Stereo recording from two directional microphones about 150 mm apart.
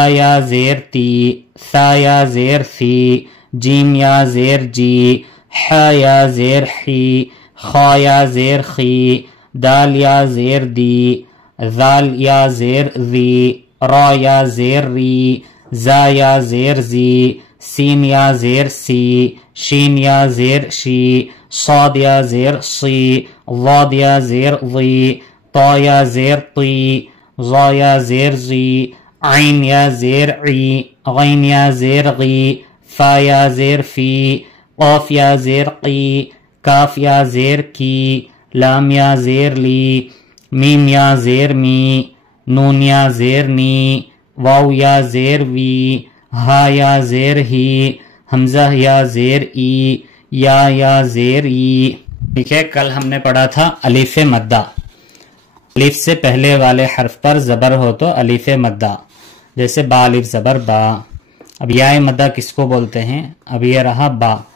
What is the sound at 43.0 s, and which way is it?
Speech, 50° left (ahead or behind).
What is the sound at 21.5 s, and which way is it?
Speech, 35° left (ahead or behind).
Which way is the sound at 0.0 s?
35° left (ahead or behind).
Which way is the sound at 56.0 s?
50° left (ahead or behind).